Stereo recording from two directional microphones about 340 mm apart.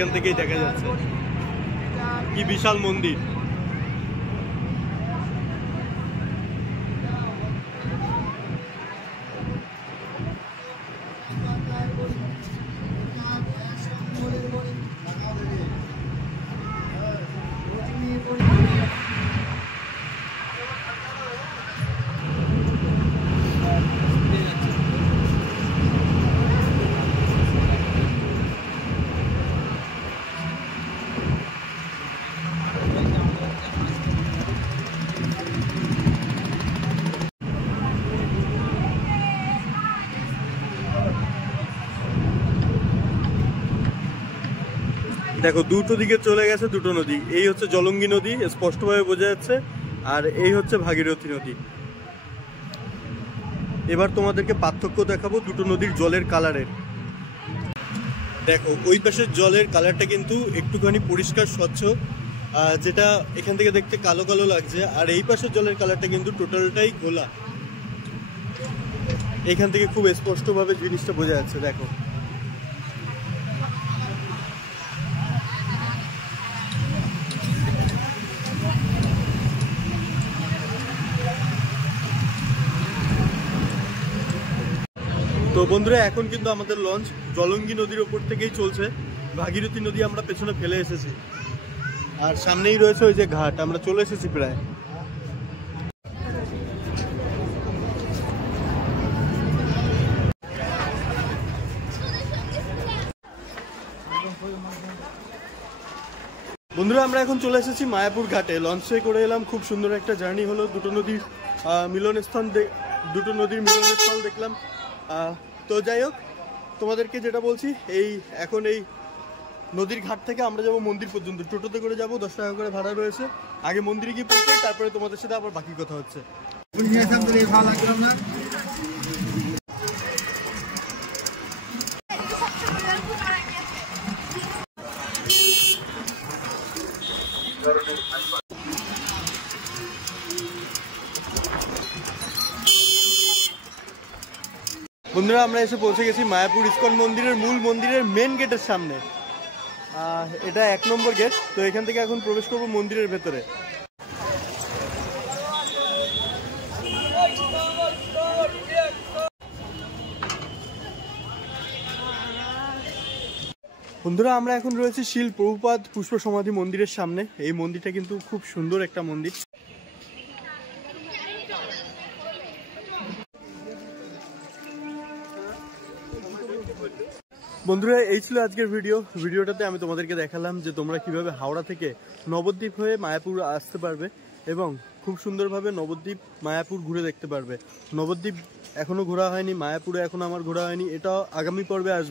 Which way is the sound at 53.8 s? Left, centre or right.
Centre.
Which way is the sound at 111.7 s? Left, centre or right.
Centre.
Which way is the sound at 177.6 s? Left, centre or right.
Centre.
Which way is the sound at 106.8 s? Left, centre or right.
Centre.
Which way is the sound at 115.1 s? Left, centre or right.
Centre.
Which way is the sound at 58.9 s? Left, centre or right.
Left.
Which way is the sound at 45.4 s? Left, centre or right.
Centre.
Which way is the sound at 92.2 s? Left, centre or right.
Right.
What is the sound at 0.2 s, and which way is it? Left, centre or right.
A man's voice, centre.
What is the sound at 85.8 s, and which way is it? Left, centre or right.
Speech, centre.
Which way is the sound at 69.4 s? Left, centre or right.
Centre.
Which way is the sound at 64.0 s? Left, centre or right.
Left.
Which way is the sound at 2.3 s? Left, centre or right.
Centre.